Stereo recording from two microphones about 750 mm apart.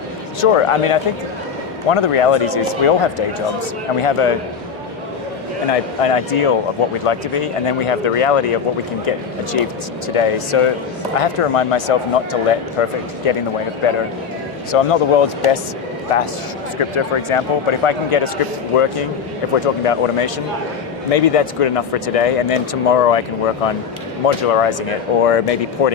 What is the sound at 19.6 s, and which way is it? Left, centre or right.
Speech, left.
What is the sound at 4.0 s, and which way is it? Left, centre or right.
Speech, left.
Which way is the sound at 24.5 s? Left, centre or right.
Left.